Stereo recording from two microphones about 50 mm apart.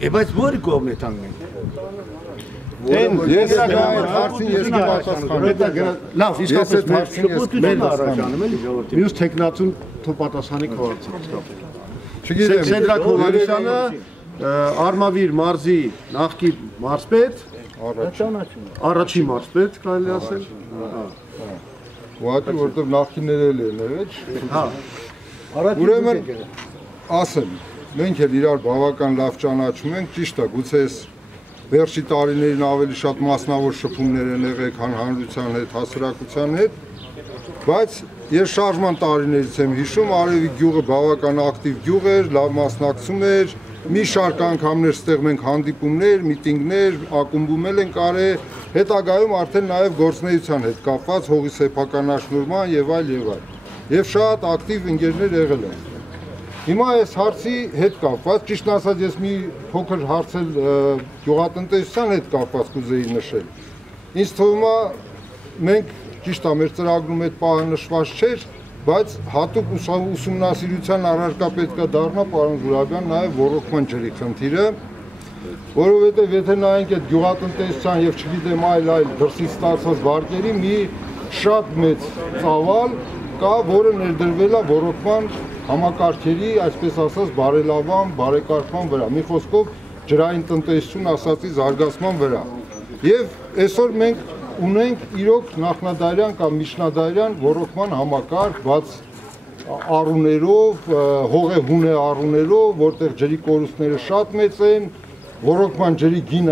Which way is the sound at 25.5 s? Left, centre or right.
Centre.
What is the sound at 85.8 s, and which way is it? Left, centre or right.
Speech, centre.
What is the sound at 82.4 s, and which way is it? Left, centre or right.
Speech, centre.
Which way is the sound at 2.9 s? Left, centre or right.
Left.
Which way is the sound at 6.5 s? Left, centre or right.
Left.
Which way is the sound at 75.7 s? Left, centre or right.
Centre.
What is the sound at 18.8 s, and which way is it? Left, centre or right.
A man's voice, centre.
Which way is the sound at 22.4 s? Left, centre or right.
Centre.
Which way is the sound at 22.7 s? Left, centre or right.
Centre.